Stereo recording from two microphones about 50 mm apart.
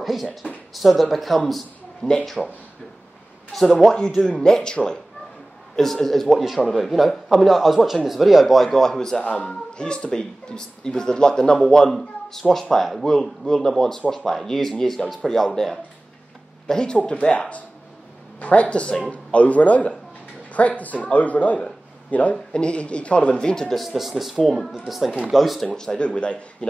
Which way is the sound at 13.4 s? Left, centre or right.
Centre.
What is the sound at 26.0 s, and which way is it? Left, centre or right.
A man's voice, left.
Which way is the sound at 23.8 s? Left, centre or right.
Centre.